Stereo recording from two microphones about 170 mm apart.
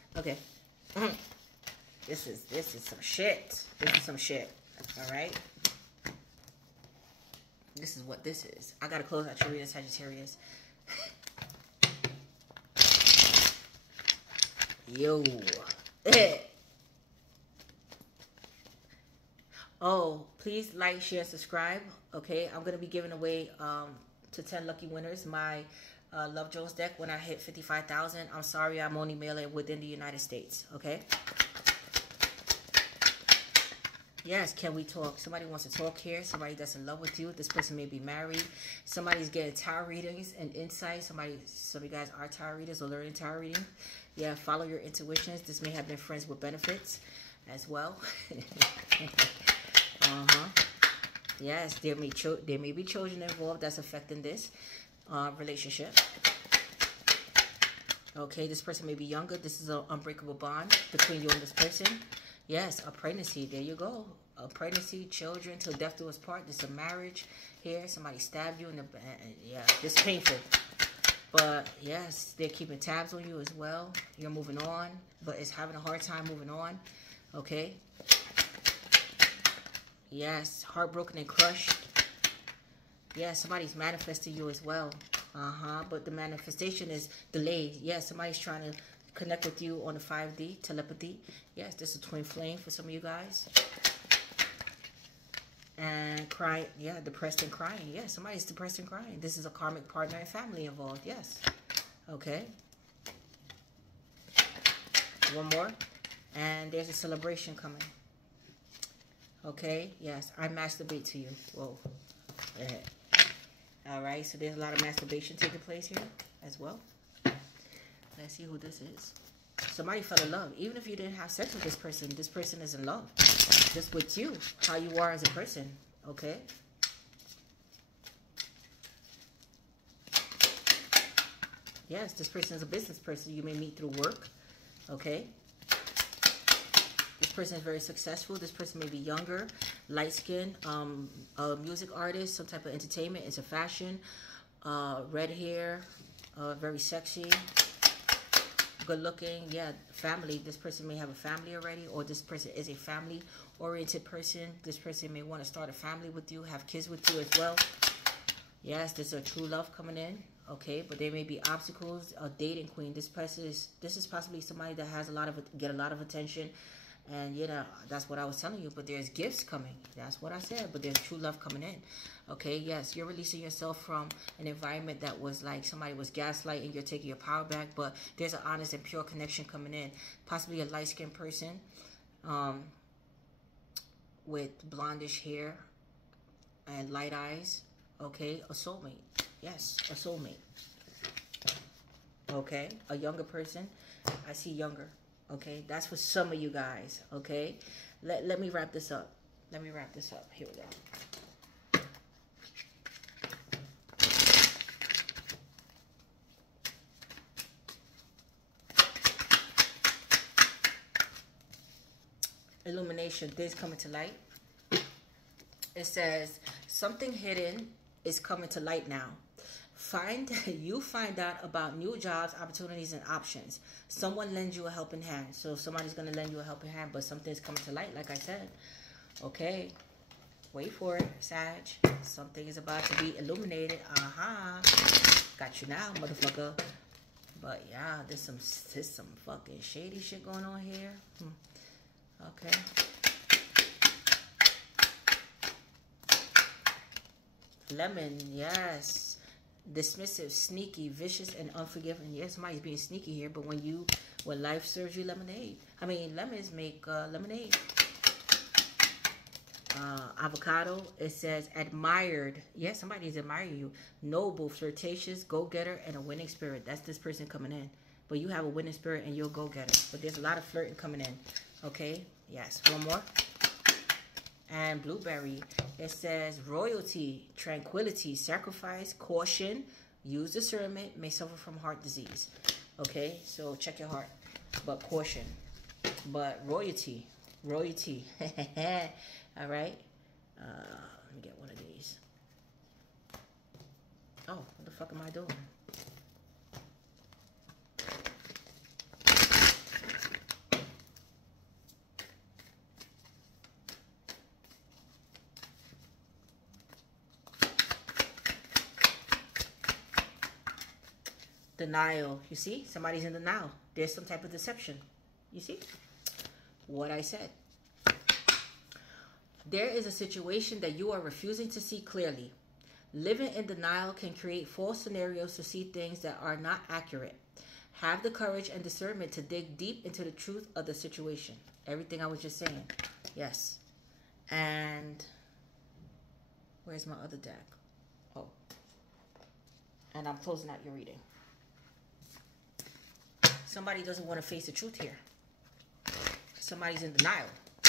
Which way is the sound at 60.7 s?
10° left (ahead or behind).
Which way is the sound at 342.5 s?
20° left (ahead or behind).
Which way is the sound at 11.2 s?
25° left (ahead or behind).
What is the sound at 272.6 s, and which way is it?
Typewriter, 15° left (ahead or behind).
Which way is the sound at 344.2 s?
40° left (ahead or behind).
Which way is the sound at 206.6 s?
20° left (ahead or behind).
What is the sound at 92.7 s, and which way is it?
Speech, 10° right (ahead or behind).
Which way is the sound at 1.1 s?
25° left (ahead or behind).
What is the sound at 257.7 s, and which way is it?
Typewriter, 10° left (ahead or behind).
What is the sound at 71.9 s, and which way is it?
Speech, 10° right (ahead or behind).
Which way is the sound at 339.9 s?
5° right (ahead or behind).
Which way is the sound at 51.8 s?
5° right (ahead or behind).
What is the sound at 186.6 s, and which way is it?
Speech, 10° right (ahead or behind).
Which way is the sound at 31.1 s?
10° left (ahead or behind).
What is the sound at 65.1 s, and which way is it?
Speech, 10° right (ahead or behind).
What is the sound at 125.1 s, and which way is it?
Speech, 10° right (ahead or behind).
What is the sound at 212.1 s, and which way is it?
Speech, 10° right (ahead or behind).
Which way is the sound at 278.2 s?
10° right (ahead or behind).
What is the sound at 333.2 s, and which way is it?
Speech, 10° right (ahead or behind).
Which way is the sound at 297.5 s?
20° left (ahead or behind).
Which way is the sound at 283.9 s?
20° left (ahead or behind).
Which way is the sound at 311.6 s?
5° right (ahead or behind).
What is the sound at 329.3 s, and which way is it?
Speech, 40° left (ahead or behind).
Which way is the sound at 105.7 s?
25° left (ahead or behind).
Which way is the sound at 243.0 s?
10° left (ahead or behind).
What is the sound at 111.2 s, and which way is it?
Speech, 15° left (ahead or behind).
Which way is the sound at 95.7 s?
10° right (ahead or behind).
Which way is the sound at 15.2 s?
25° left (ahead or behind).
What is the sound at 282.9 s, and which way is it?
Speech, 10° right (ahead or behind).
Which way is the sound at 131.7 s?
25° left (ahead or behind).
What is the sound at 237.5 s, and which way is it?
Speech, 10° right (ahead or behind).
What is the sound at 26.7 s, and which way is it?
Speech, 5° right (ahead or behind).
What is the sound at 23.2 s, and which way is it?
Speech, 10° right (ahead or behind).